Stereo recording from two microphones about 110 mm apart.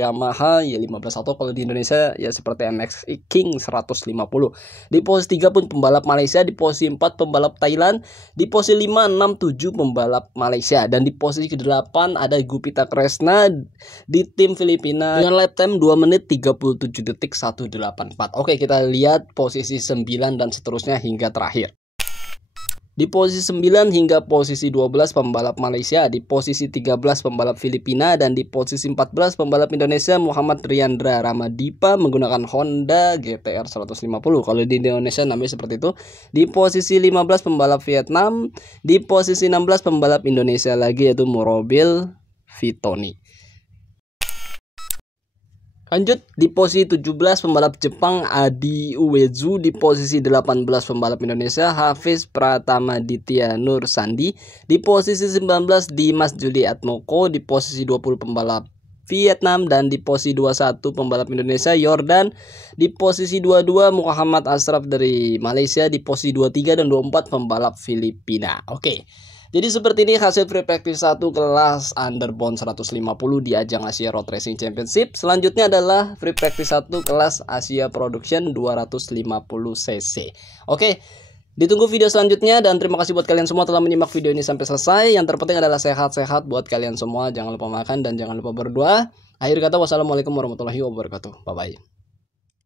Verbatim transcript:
Yamaha Y lima belas satu, kalau di Indonesia ya seperti M X King seratus lima puluh. Di posisi tiga pun pembalap Malaysia, di posisi empat pembalap Thailand, di posisi lima, enam, tujuh pembalap Malaysia, dan di posisi kedelapan ada Gupita Kresna di tim Filipina dengan lap time dua menit tiga puluh tujuh detik seratus delapan puluh empat. Oke, kita lihat posisi sembilan dan seterusnya hingga terakhir. Di posisi sembilan hingga posisi dua belas pembalap Malaysia, di posisi tiga belas pembalap Filipina, dan di posisi empat belas pembalap Indonesia Muhammad Riandra Ramadipa menggunakan Honda G T R seratus lima puluh. Kalau di Indonesia namanya seperti itu. Di posisi lima belas pembalap Vietnam, di posisi enam belas pembalap Indonesia lagi yaitu Morobil Vitoni. Lanjut, di posisi tujuh belas pembalap Jepang Adi Uezu, di posisi delapan belas pembalap Indonesia Hafiz Pratamaditya Nur Sandi, di posisi sembilan belas Dimas Juli Atmoko, di posisi dua puluh pembalap Vietnam, dan di posisi dua puluh satu pembalap Indonesia Yordan, di posisi dua puluh dua Muhammad Ashraf dari Malaysia, di posisi dua puluh tiga dan dua puluh empat pembalap Filipina. Oke. Jadi seperti ini hasil free practice satu kelas underbone seratus lima puluh di ajang Asia Road Racing Championship. Selanjutnya adalah free practice satu kelas Asia Production dua ratus lima puluh cc. Oke, ditunggu video selanjutnya dan terima kasih buat kalian semua telah menyimak video ini sampai selesai. Yang terpenting adalah sehat-sehat buat kalian semua. Jangan lupa makan dan jangan lupa berdoa. Akhir kata, wassalamualaikum warahmatullahi wabarakatuh. Bye-bye.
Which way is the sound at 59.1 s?
25° left (ahead or behind).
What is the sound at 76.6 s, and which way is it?
Speech, 25° left (ahead or behind).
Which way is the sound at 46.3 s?
25° left (ahead or behind).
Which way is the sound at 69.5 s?
35° left (ahead or behind).